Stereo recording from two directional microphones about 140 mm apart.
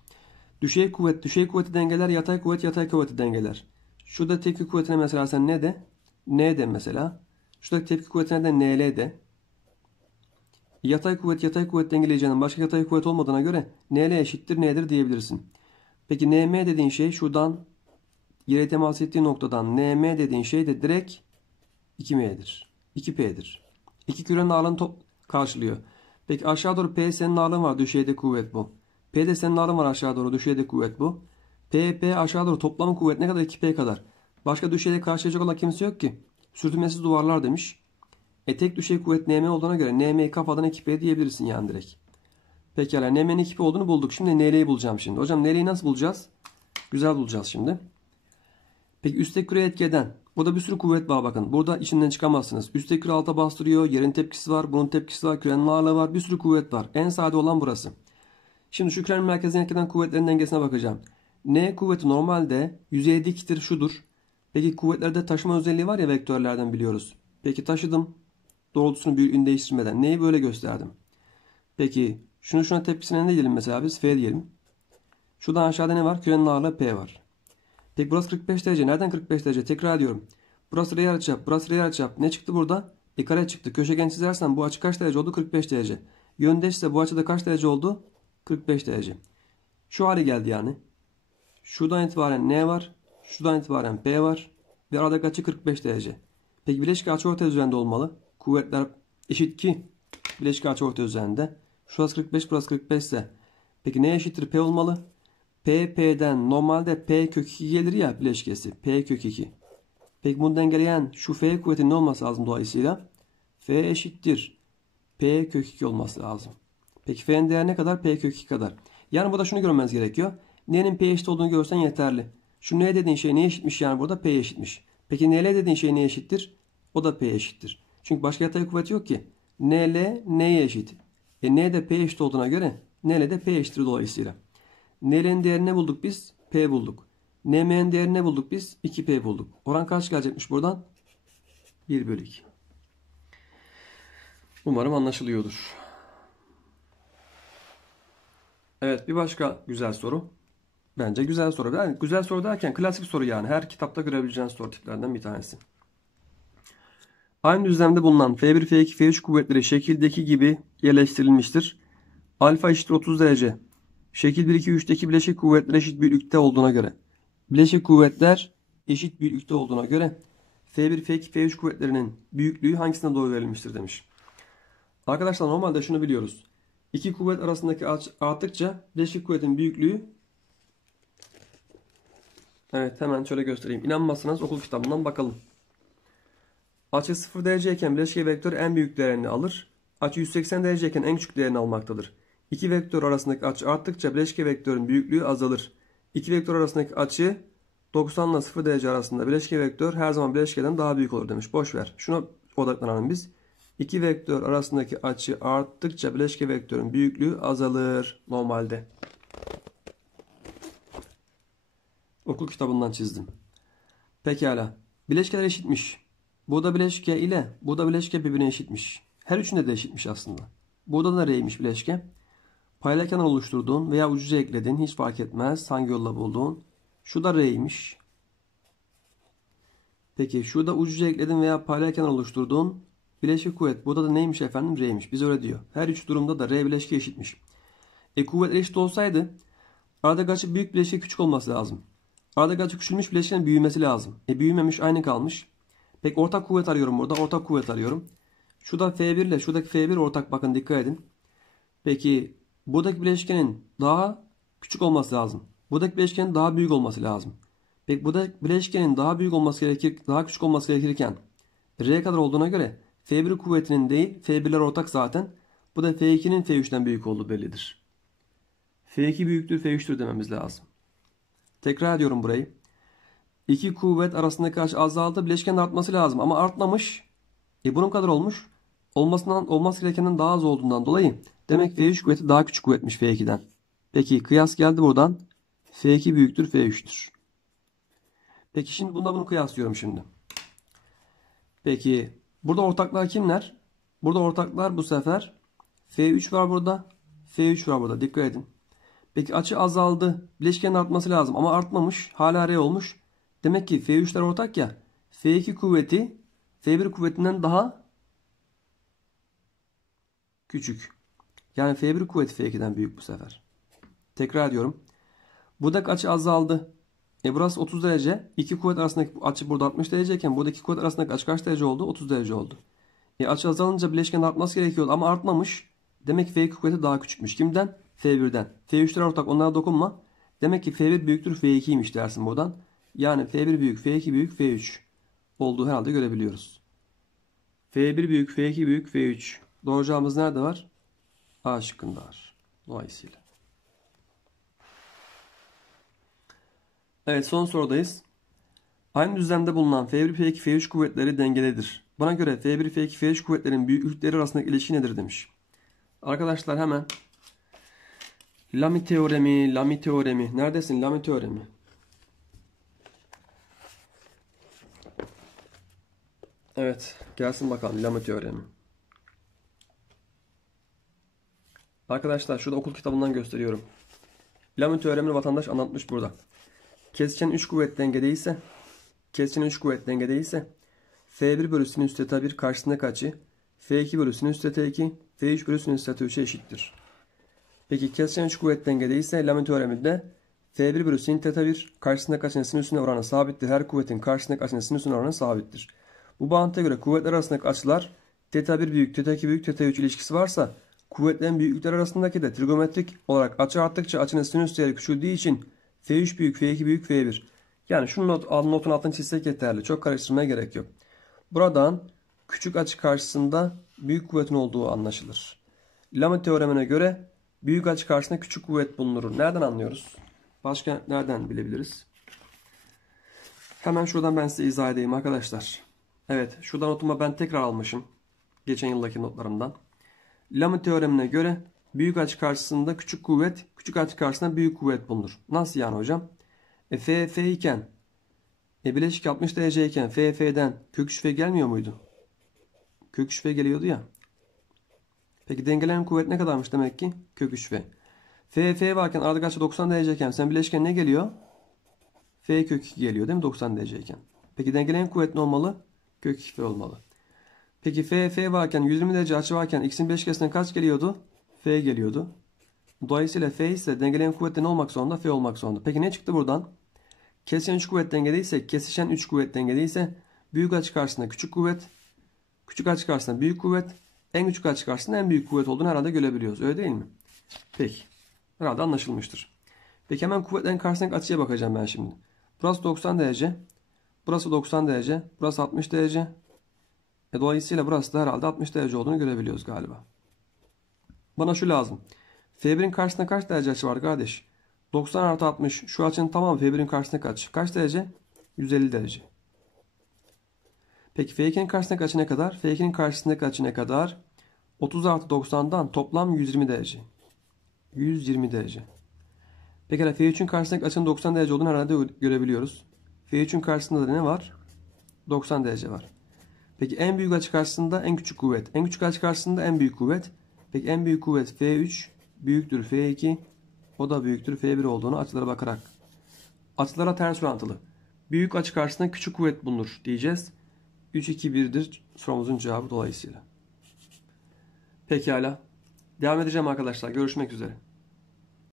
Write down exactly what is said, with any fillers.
Düşey kuvvet, düşey kuvveti dengeler, yatay kuvvet, yatay kuvveti dengeler. Şurada tepki kuvvetine mesela sen ne de? N de mesela. Şuradaki tepki kuvvetine de N L de. Yatay kuvvet, yatay kuvvet dengeleyeceğinin başka yatay kuvvet olmadığına göre N L eşittir N'dir diyebilirsin. Peki N M dediğin şey şuradan yere temas ettiği noktadan N M dediğin şey de direkt iki M'dir. iki P'dir. İki kürenin ağırlığını top karşılıyor. Peki aşağı doğru P senin ağırlığın var. Düşeyde kuvvet bu. P de senin ağırlığın var aşağı doğru. Düşeyde kuvvet bu. P, P aşağı doğru toplamı kuvvet ne kadar? iki P kadar. Başka düşeyde karşılayacak olan kimse yok ki. Sürtünmesiz duvarlar demiş. E tek düşey kuvvet N M olduğuna göre N M'yi kafadan iki P diyebilirsin yani direkt. Pekala N M'nin iki P olduğunu bulduk. Şimdi N L'yi bulacağım şimdi. Hocam N L'yi nasıl bulacağız? Güzel bulacağız şimdi. Peki üstteki küreye etki eden. Burada bir sürü kuvvet var bakın. Burada içinden çıkamazsınız. Üstteki küre alta bastırıyor. Yerin tepkisi var. Bunun tepkisi var. Kürenin ağırlığı var. Bir sürü kuvvet var. En sade olan burası. Şimdi şu kürenin merkezine etki eden kuvvetlerin dengesine bakacağım. N kuvveti normalde yüzeye diktir şudur. Peki kuvvetlerde taşıma özelliği var ya vektörlerden biliyoruz. Peki taşıdım. Doğrultusunu büyüklüğünü değiştirmeden. Neyi böyle gösterdim. Peki şunu şuna tepkisine ne diyelim mesela biz? F diyelim. Şuradan aşağıda ne var? Kürenin ağırlığı P var. Peki burası kırk beş derece. Nereden kırk beş derece? Tekrar ediyorum. Burası R yarıçap. Burası R yarıçap. Ne çıktı burada? E kare çıktı. Köşegen çizersen bu açı kaç derece oldu? kırk beş derece. Yöndeşse bu açıda kaç derece oldu? kırk beş derece. Şu hale geldi yani. Şuradan itibaren N var. Şuradan itibaren P var. Ve aradaki açı kırk beş derece. Peki bileşik açıortay üzerinde olmalı. Kuvvetler eşit ki bileşik açıortay üzerinde. Şurası kırk beş, burası kırk beş ise. Peki ne eşittir? P olmalı. P, P'den normalde P kök iki gelir ya bileşkesi. P kök iki. Peki bunu dengeleyen şu F kuvvetinin ne olması lazım dolayısıyla? F eşittir P kök iki olması lazım. Peki F'nin değeri ne kadar? P kök iki kadar. Yani burada şunu görmemiz gerekiyor. N'nin P eşit olduğunu görsen yeterli. Şu N dediğin şey neye eşitmiş yani burada? P eşitmiş. Peki N L dediğin şey neye eşittir? O da P eşittir. Çünkü başka yatay kuvvet yok ki. N L N'ye eşit. E N de P eşit olduğuna göre N L de P eşittir dolayısıyla. N L'nin değerini ne bulduk biz? P bulduk. N M'nin değerini ne bulduk biz? iki P bulduk. Oran kaç gelecekmiş buradan? bir bölü iki. Umarım anlaşılıyordur. Evet bir başka güzel soru. Bence güzel soru. Yani güzel soru derken klasik soru yani. Her kitapta görebileceğiniz soru tiplerden bir tanesi. Aynı düzlemde bulunan F bir, F iki, F üç kuvvetleri şekildeki gibi yerleştirilmiştir. Alfa eşittir otuz derece. Şekil bir, iki, üçteki bileşik kuvvetler eşit büyüklükte olduğuna göre. Bileşik kuvvetler eşit büyüklükte olduğuna göre F bir, F iki, F üç kuvvetlerinin büyüklüğü hangisine doğru verilmiştir demiş. Arkadaşlar normalde şunu biliyoruz. İki kuvvet arasındaki arttıkça bileşik kuvvetin büyüklüğü, evet hemen şöyle göstereyim. İnanmazsanız okul kitabından bakalım. Açı sıfır dereceyken bileşik vektör en büyük değerini alır. Açı yüz seksen dereceyken en küçük değerini almaktadır. İki vektör arasındaki açı arttıkça bileşik vektörün büyüklüğü azalır. İki vektör arasındaki açı doksan ile sıfır derece arasında bileşik vektör her zaman bileşkeden daha büyük olur demiş. Boş ver. Şuna odaklanalım biz. İki vektör arasındaki açı arttıkça bileşik vektörün büyüklüğü azalır normalde. Okul kitabından çizdim. Pekala. Bileşkeler eşitmiş. Burada bileşke ile burada bileşke birbirine eşitmiş. Her üçünde de eşitmiş aslında. Burada da R'ymiş bileşke. Payla kenar oluşturduğun veya ucuca ekledin. Hiç fark etmez. Hangi yolla bulduğun. Şu da R'ymiş. Peki şurada ucuca ekledin veya payla kenar oluşturduğun bileşik kuvvet. Burada da neymiş efendim? R'ymiş. Biz öyle diyor. Her üç durumda da R bileşke eşitmiş. E kuvvetler eşit olsaydı aradaki açı büyük bileşke küçük olması lazım. Aradaki açı küçülmüş bileşkenin büyümesi lazım. E büyümemiş, aynı kalmış. Peki ortak kuvvet arıyorum burada. Ortak kuvvet arıyorum. Şurada F bir ile şuradaki F bir ortak, bakın dikkat edin. Peki buradaki bileşkenin daha küçük olması lazım. Buradaki bileşkenin daha büyük olması lazım. Peki buradaki bileşkenin daha büyük olması gerekir, daha küçük olması gerekirken R kadar olduğuna göre F bir kuvvetinin değil, F birler ortak zaten. Bu da F ikinin F üçten büyük olduğu bellidir. F iki büyüktür, F üçtür dememiz lazım. Tekrar ediyorum burayı. İki kuvvet arasındaki açı azaldı. Bileşkenin artması lazım ama artmamış. E bunun kadar olmuş. Olmasından, olması gerekenin daha az olduğundan dolayı demek F üç kuvveti daha küçük kuvvetmiş F ikiden. Peki kıyas geldi buradan. F iki büyüktür, F üçtür. Peki şimdi bununla bunu kıyaslıyorum şimdi. Peki burada ortaklar kimler? Burada ortaklar bu sefer F üç var burada. F üç var burada. Dikkat edin. Peki açı azaldı. Bileşkenin artması lazım ama artmamış. Hala R olmuş. Demek ki F üçler ortak ya. F iki kuvveti F bir kuvvetinden daha küçük. Yani F bir kuvveti F iki'den büyük bu sefer. Tekrar ediyorum. Buradaki açı azaldı. E burası otuz derece. İki kuvvet arasındaki açı burada altmış dereceyken buradaki kuvvet arasındaki açı kaç derece oldu? otuz derece oldu. E açı azalınca bileşkenin artması gerekiyordu ama artmamış. Demek ki F iki kuvveti daha küçükmüş. Kimden? F bir'den. F üçler ortak, onlara dokunma. Demek ki F bir büyüktür F iki'ymiş dersin buradan. Yani F bir büyük, F iki büyük, F üç olduğu herhalde görebiliyoruz. F bir büyük, F iki büyük, F üç. Doğru cevabımız nerede var? A şıkkında var. Dolayısıyla. Evet, son sorudayız. Aynı düzlemde bulunan F bir, F iki, F üç kuvvetleri dengelidir. Buna göre F bir, F iki, F üç kuvvetlerin büyüklükleri arasındaki ilişki nedir demiş. Arkadaşlar hemen Lamy teoremi, Lamy teoremi. Neredesin Lamy teoremi? Evet, gelsin bakalım Lamy teoremi. Arkadaşlar şurada okul kitabından gösteriyorum. Lamy teoremini vatandaş anlatmış burada. Kesişen üç kuvvet dengedeyse, kesişen üç kuvvet dengedeyse F bir bölü sinüs teta bir karşısındaki açı F iki bölü sinüs teta iki, F üç bölü sinüs teta üç'e eşittir. Peki kesişen üç kuvvet dengedeyse Lamy teoreminde F bir bölü sin teta bir karşısındaki açının sinüsüne oranı sabittir. Her kuvvetin karşısındaki açının sinüsüne oranı sabittir. Bu bağıntıya göre kuvvetler arasındaki açılar teta bir büyük, teta iki büyük, teta üç ilişkisi varsa kuvvetlerin büyüklükleri arasındaki de trigonometrik olarak açı arttıkça açının sinüs değeri küçüldüğü için F üç büyük, F iki büyük, F bir. Yani şunu not, notun altını çizsek yeterli. Çok karıştırmaya gerek yok. Buradan küçük açı karşısında büyük kuvvetin olduğu anlaşılır. Lamy teoremine göre büyük açı karşısında küçük kuvvet bulunur. Nereden anlıyoruz? Başka nereden bilebiliriz? Hemen şuradan ben size izah edeyim arkadaşlar. Evet, şuradan notuma ben tekrar almışım. Geçen yıldaki notlarımdan. Lamy teoremine göre büyük açı karşısında küçük kuvvet, küçük açı karşısında büyük kuvvet bulunur. Nasıl yani hocam? E, F, F iken, e, bileşik altmış derece iken F, F'den kök üç F gelmiyor muydu? Kök üç F geliyordu ya. Peki dengeleyen kuvvet ne kadarmış demek ki? Kök üç F. F, F varken aradaki açı doksan derece iken sen bileşken ne geliyor? F kök iki geliyor değil mi? doksan derece iken. Peki dengeleyen kuvvet ne olmalı? Kök iki F olmalı. Peki F, F varken yüz yirmi derece açı varken x'in bileşkesinden kaç geliyordu? F geliyordu. Dolayısıyla F ise dengeleyen kuvvette ne olmak zorunda? F olmak zorunda. Peki ne çıktı buradan? Kesişen üç kuvvet dengedeyse, kesişen üç kuvvet dengedeyse büyük açı karşısında küçük kuvvet, küçük açı karşısında büyük kuvvet, en küçük açı karşısında en büyük kuvvet olduğunu herhalde görebiliyoruz. Öyle değil mi? Peki. Herhalde anlaşılmıştır. Peki hemen kuvvetlerin karşısındaki açıya bakacağım ben şimdi. Burası doksan derece. Burası doksan derece. Burası altmış derece. E dolayısıyla burası da herhalde altmış derece olduğunu görebiliyoruz galiba. Bana şu lazım. F bir'in karşısında kaç derece açı var kardeş? doksan artı altmış. Şu açının tamamı F bir'in karşısındaki açı. Kaç derece? yüz elli derece. Peki F iki'nin karşısındaki açı ne kadar? F iki'nin karşısındaki açı ne kadar? otuz artı doksan'dan toplam yüz yirmi derece. yüz yirmi derece. Pekala F üç'ün karşısındaki açının doksan derece olduğunu herhalde görebiliyoruz. F üç'ün karşısında da ne var? doksan derece var. Peki en büyük açı karşısında en küçük kuvvet. En küçük açı karşısında en büyük kuvvet. Peki en büyük kuvvet F üç büyüktür F iki. O da büyüktür F bir olduğunu açılara bakarak. Açılara ters orantılı. Büyük açı karşısında küçük kuvvet bulunur diyeceğiz. üç iki bir'dir sorumuzun cevabı dolayısıyla. Pekala. Devam edeceğim arkadaşlar. Görüşmek üzere.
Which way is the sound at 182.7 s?
20° left (ahead or behind).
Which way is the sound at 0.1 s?
40° left (ahead or behind).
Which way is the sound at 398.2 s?
20° left (ahead or behind).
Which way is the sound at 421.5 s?
10° left (ahead or behind).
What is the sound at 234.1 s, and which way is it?
Speech, 30° left (ahead or behind).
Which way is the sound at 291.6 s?
35° left (ahead or behind).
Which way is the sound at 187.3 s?
20° left (ahead or behind).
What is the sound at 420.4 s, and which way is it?
Speech, 40° left (ahead or behind).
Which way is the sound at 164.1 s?
20° left (ahead or behind).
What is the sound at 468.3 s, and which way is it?
Speech, 25° left (ahead or behind).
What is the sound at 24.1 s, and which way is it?
Speech, 35° left (ahead or behind).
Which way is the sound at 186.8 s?
15° left (ahead or behind).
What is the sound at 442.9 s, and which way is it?
Speech, 30° left (ahead or behind).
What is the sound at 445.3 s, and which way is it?
Speech, 30° left (ahead or behind).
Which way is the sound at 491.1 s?
30° left (ahead or behind).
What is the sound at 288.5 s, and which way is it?
Speech, 35° left (ahead or behind).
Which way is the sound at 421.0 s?
20° left (ahead or behind).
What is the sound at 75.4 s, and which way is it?
Speech, 40° left (ahead or behind).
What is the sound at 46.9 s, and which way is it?
Speech, 25° left (ahead or behind).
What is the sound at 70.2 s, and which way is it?
Speech, 40° left (ahead or behind).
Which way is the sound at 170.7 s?
25° left (ahead or behind).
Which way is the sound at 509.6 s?
30° left (ahead or behind).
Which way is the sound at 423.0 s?
20° left (ahead or behind).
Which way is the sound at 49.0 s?
35° left (ahead or behind).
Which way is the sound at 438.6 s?
30° left (ahead or behind).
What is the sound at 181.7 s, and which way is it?
Crumpling, 90° left.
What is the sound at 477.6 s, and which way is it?
A man's voice, 15° left (ahead or behind).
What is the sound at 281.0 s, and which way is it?
Speech, 30° left (ahead or behind).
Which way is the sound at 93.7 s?
40° left (ahead or behind).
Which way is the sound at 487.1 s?
30° left (ahead or behind).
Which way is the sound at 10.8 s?
40° left (ahead or behind).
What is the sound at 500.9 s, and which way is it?
Speech, 30° left (ahead or behind).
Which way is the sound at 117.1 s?
40° left (ahead or behind).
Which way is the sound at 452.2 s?
30° left (ahead or behind).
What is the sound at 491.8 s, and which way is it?
Speech, 30° left (ahead or behind).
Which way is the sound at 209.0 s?
35° left (ahead or behind).